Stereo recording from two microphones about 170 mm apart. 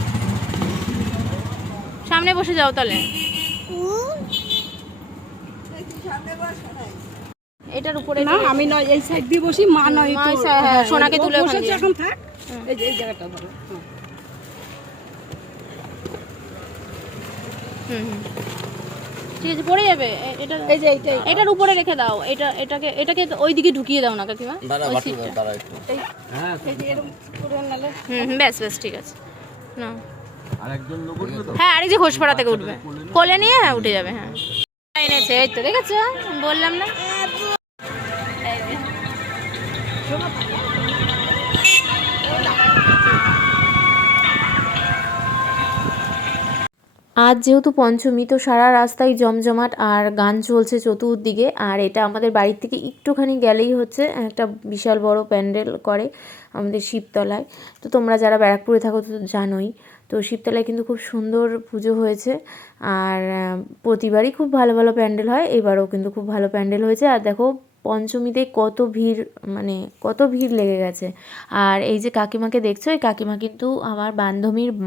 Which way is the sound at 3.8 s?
40° right (ahead or behind).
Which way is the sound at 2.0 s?
10° right (ahead or behind).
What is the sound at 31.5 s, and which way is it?
A woman's voice, centre (ahead or behind).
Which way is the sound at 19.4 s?
30° right (ahead or behind).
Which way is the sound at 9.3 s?
45° right (ahead or behind).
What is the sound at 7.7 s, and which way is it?
Speech, 20° right (ahead or behind).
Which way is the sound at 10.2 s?
20° right (ahead or behind).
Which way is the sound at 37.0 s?
45° right (ahead or behind).